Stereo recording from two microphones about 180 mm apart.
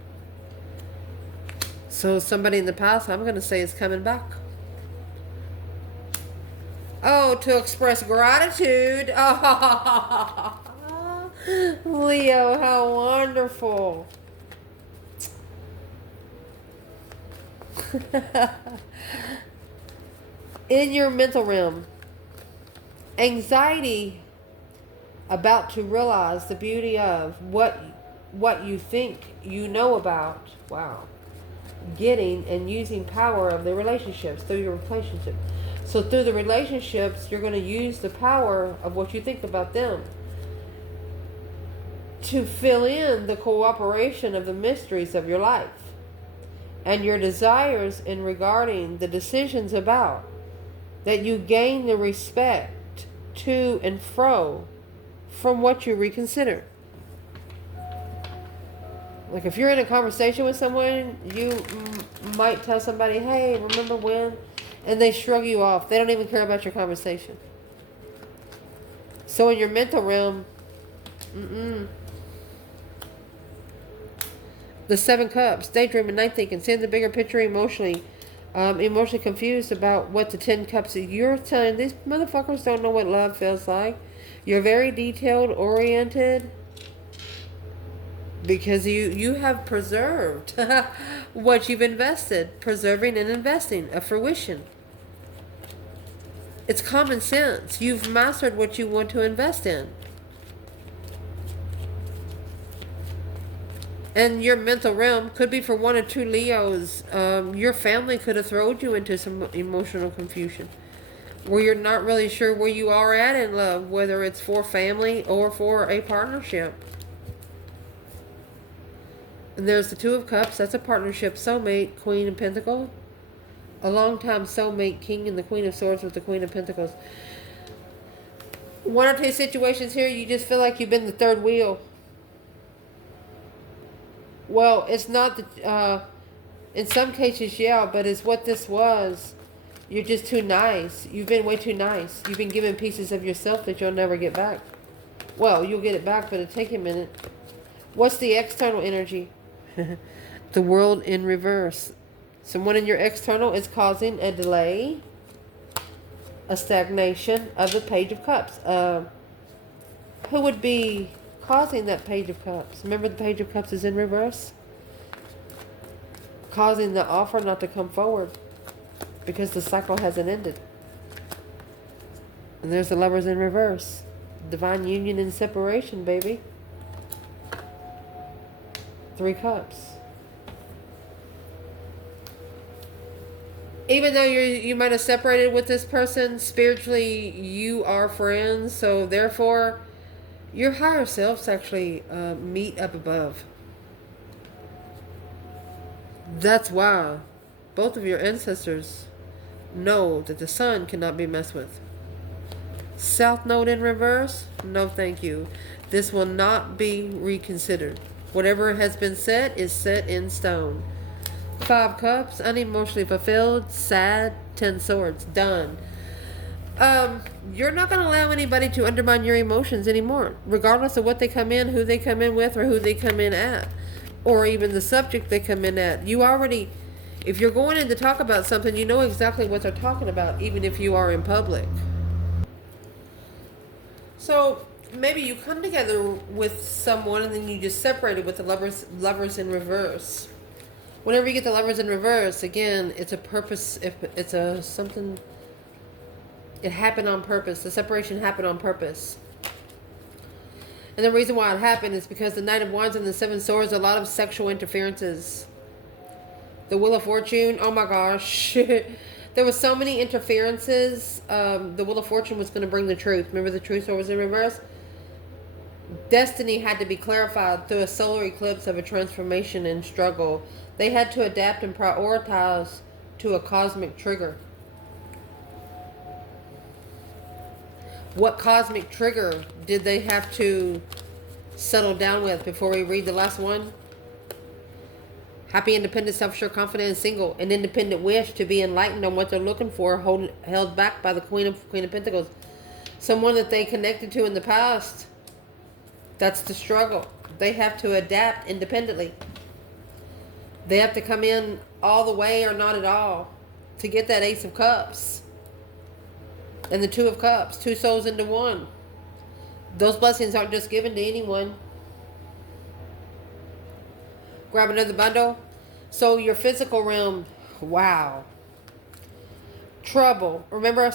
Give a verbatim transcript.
So somebody in the past, I'm going to say, is coming back. Oh, to express gratitude. Oh, Leo, how wonderful. In your mental realm, anxiety about to realize the beauty of what what you think you know about. Wow. Getting and using power of the relationships through your relationship. So through the relationships, you're going to use the power of what you think about them to fill in the cooperation of the mysteries of your life and your desires in regarding the decisions about that you gain the respect to and fro from what you reconsider. Like if you're in a conversation with someone, you m- might tell somebody, hey, remember when? And they shrug you off. They don't even care about your conversation. So in your mental realm, mm-mm. The Seven Cups, daydreaming, night thinking, seeing the bigger picture emotionally, um, emotionally confused about what the Ten Cups is. You're telling these motherfuckers don't know what love feels like. You're very detailed oriented because you, you have preserved what you've invested. Preserving and investing, a fruition. It's common sense. You've mastered what you want to invest in. And your mental realm could be for one or two Leos. Um, your family could have thrown you into some emotional confusion where you're not really sure where you are at in love, whether it's for family or for a partnership. And there's the Two of Cups. That's a partnership, soulmate, Queen of Pentacles. A long-time soulmate, King and the Queen of Swords with the Queen of Pentacles. One or two situations here, you just feel like you've been the third wheel. Well, it's not, the, uh, in some cases, yeah, but it's what this was. You're just too nice. You've been way too nice. You've been given pieces of yourself that you'll never get back. Well, you'll get it back, but it'll take a minute. What's the external energy? The World in reverse. Someone in your external is causing a delay, a stagnation of the Page of Cups. Uh, who would be causing that Page of Cups? Remember the Page of Cups is in reverse? causing the offer not to come forward because the cycle hasn't ended. And there's the Lovers in reverse. Divine union and separation, baby. Three Cups. Even though you you might have separated with this person, spiritually you are friends. So therefore, your higher selves actually uh, meet up above. That's why both of your ancestors know that the sun cannot be messed with. South Node in reverse, no thank you. This will not be reconsidered. Whatever has been said is set in stone. Five Cups, unemotionally fulfilled, sad, Ten Swords, done. Um, you're not going to allow anybody to undermine your emotions anymore, regardless of what they come in, who they come in with, or who they come in at, or even the subject they come in at. You already, if you're going in to talk about something, you know exactly what they're talking about, even if you are in public. So maybe you come together with someone and then you just separated with the lovers, lovers in reverse. Whenever you get the Lovers in reverse, again, it's a purpose. If it's a something, it happened on purpose. The separation happened on purpose. And the reason why it happened is because the Knight of Wands and the Seven Swords, a lot of sexual interferences. The Wheel of Fortune, oh my gosh. There was so many interferences. Um, the Wheel of Fortune was going to bring the truth. Remember the Truth Sword was in reverse? Destiny had to be clarified through a solar eclipse of a transformation and struggle. They had to adapt and prioritize to a cosmic trigger. What cosmic trigger did they have to settle down with before we read the last one? Happy, independent, self-assured, confident, and single. An independent wish to be enlightened on what they're looking for, hold, held back by the Queen of Queen of Pentacles. Someone that they connected to in the past. That's the struggle. They have to adapt independently. They have to come in all the way or not at all to get that Ace of Cups. And the Two of Cups. Two souls into one. Those blessings aren't just given to anyone. Grab another bundle. So your physical realm. Wow. Trouble. Remember I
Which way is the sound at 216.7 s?
70° right (ahead or behind).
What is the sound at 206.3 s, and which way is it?
A woman's voice, 70° right (ahead or behind).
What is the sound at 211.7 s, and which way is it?
A woman's voice, 60° right (ahead or behind).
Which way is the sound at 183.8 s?
65° right (ahead or behind).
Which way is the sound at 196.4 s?
65° right (ahead or behind).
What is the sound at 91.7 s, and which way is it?
Speech, 65° right (ahead or behind).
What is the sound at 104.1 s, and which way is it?
Speech, 65° right (ahead or behind).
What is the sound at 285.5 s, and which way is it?
A woman's voice, 65° right (ahead or behind).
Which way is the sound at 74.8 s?
55° right (ahead or behind).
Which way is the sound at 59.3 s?
45° right (ahead or behind).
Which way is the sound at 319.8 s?
50° right (ahead or behind).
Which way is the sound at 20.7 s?
50° right (ahead or behind).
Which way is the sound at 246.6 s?
60° right (ahead or behind).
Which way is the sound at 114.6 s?
70° right (ahead or behind).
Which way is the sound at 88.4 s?
50° right (ahead or behind).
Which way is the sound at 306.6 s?
60° right (ahead or behind).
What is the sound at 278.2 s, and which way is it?
A woman's voice, 60° right (ahead or behind).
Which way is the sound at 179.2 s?
45° right (ahead or behind).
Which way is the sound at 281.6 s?
65° right (ahead or behind).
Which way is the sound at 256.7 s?
60° right (ahead or behind).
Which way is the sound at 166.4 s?
45° right (ahead or behind).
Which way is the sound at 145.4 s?
45° right (ahead or behind).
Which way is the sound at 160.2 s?
25° right (ahead or behind).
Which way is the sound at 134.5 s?
50° right (ahead or behind).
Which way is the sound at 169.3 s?
45° right (ahead or behind).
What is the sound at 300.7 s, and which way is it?
A man's voice, 60° right (ahead or behind).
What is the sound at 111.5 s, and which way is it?
Speech, 65° right (ahead or behind).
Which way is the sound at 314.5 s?
55° right (ahead or behind).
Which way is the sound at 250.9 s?
60° right (ahead or behind).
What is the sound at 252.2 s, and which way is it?
A woman's voice, 60° right (ahead or behind).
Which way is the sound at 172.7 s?
50° right (ahead or behind).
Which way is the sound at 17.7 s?
50° right (ahead or behind).